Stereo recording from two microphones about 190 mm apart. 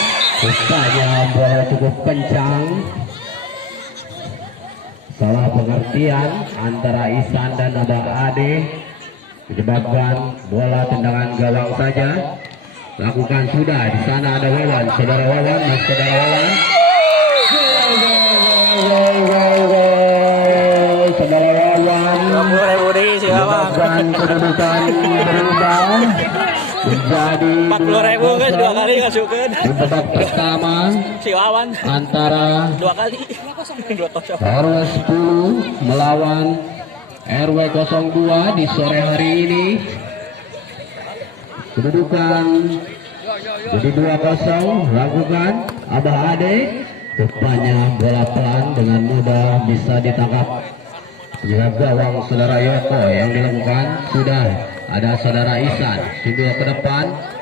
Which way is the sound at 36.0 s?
30° right (ahead or behind).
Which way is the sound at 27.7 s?
35° right (ahead or behind).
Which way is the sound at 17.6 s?
45° right (ahead or behind).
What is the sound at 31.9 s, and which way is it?
Speech, 25° right (ahead or behind).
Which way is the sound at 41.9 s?
65° right (ahead or behind).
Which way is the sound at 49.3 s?
40° right (ahead or behind).